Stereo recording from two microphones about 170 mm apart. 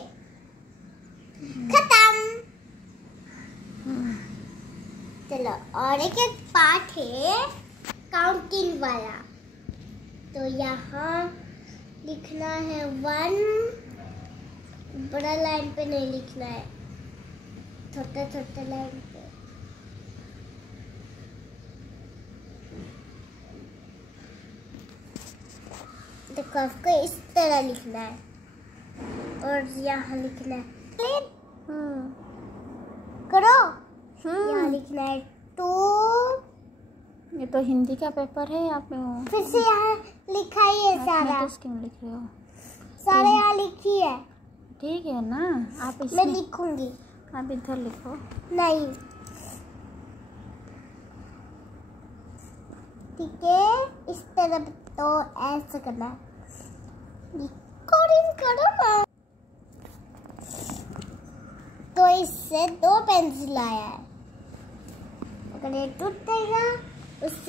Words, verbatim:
खत्म। चलो और एक एक पार्ट है काउंटिंग वाला, तो यहाँ लिखना है वन, बड़ा लाइन पे नहीं लिखना है, छोटा छोटा लाइन पे। देखो आपको इस तरह लिखना है और यहाँ लिखना है हम्म करो यहाँ लिखना है टू। ये तो हिंदी का पेपर है, आप फिर से यहाँ लिखा ही है सारा। क्यों लिख रहे हो? सारा यहाँ लिखी है। ठीक है ना, आप इसमें मैं लिखूंगी। आप इधर लिखो। नहीं ठीक है, इस तरह तो ऐसा करना है। रिकॉर्डिंग करो ना। तो इससे दो पेंसिल आया है, अगर ये टूटेगा उससे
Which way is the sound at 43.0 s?
15° left (ahead or behind).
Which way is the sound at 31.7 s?
Centre (ahead or behind).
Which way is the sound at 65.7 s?
10° left (ahead or behind).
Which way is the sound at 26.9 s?
Centre (ahead or behind).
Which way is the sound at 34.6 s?
15° left (ahead or behind).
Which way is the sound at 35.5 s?
15° left (ahead or behind).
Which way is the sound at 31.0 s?
10° left (ahead or behind).